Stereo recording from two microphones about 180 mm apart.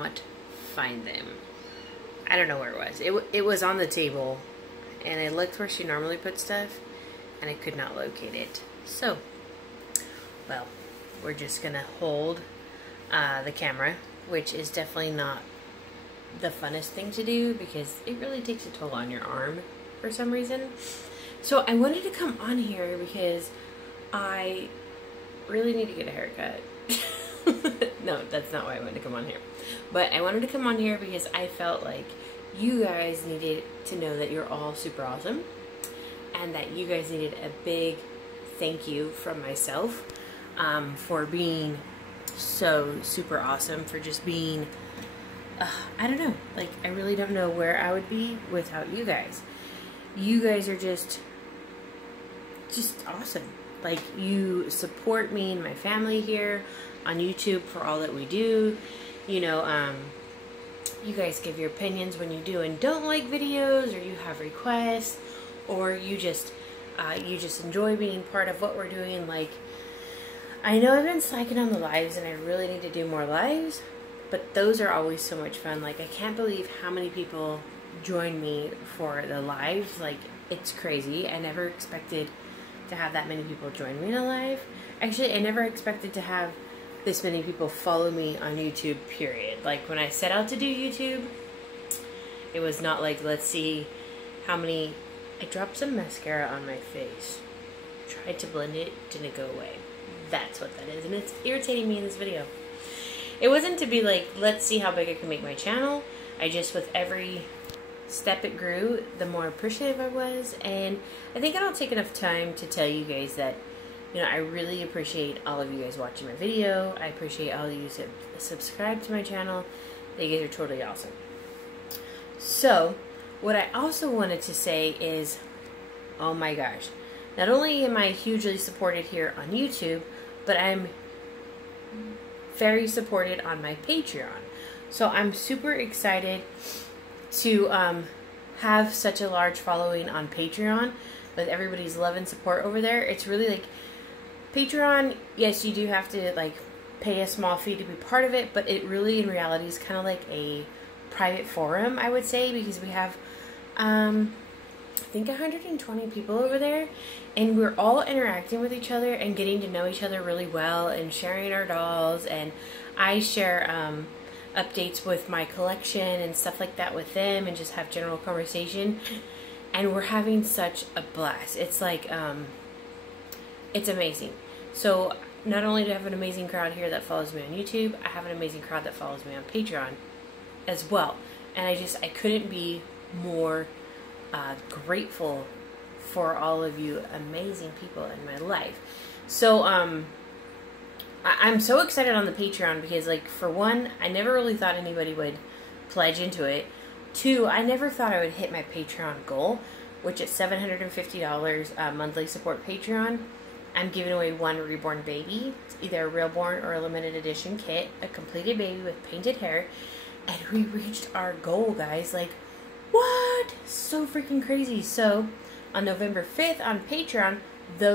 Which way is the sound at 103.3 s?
5° left (ahead or behind).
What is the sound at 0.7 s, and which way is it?
Speech, 20° left (ahead or behind).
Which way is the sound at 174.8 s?
10° left (ahead or behind).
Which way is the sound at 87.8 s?
15° left (ahead or behind).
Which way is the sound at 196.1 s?
15° left (ahead or behind).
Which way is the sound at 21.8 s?
10° left (ahead or behind).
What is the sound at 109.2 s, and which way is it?
Speech, 15° left (ahead or behind).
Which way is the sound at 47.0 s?
20° left (ahead or behind).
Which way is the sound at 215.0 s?
15° left (ahead or behind).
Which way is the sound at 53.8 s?
15° left (ahead or behind).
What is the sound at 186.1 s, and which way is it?
Speech, 15° left (ahead or behind).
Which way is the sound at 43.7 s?
35° left (ahead or behind).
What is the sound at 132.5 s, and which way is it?
A woman's voice, 15° left (ahead or behind).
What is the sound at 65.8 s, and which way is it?
A woman's voice, 10° left (ahead or behind).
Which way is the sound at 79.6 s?
10° left (ahead or behind).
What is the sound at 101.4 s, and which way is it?
Speech, 10° left (ahead or behind).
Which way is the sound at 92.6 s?
10° left (ahead or behind).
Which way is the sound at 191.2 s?
15° left (ahead or behind).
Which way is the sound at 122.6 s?
10° left (ahead or behind).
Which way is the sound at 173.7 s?
10° left (ahead or behind).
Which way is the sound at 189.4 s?
15° left (ahead or behind).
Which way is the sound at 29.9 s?
10° left (ahead or behind).